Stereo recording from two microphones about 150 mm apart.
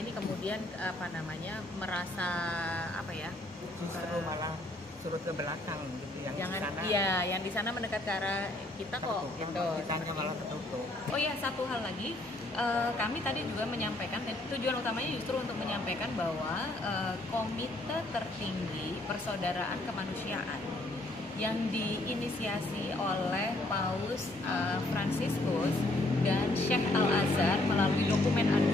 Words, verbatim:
ini kemudian apa namanya merasa apa ya? Justru uh, malah surut ke belakang gitu yang Jangan, di sana. Iya, yang di sana mendekat ke arah kita kok gitu. Ditanya malah tertutup. Oh iya, satu hal lagi. Uh, kami tadi juga menyampaikan, tujuan utamanya justru untuk menyampaikan bahwa uh, komite tertinggi persaudaraan kemanusiaan yang diinisiasi oleh Paus uh, Fransiskus dan Sheikh Al-Azhar melalui dokumen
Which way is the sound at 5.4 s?
25° right (ahead or behind).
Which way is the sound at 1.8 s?
10° left (ahead or behind).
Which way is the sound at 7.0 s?
15° left (ahead or behind).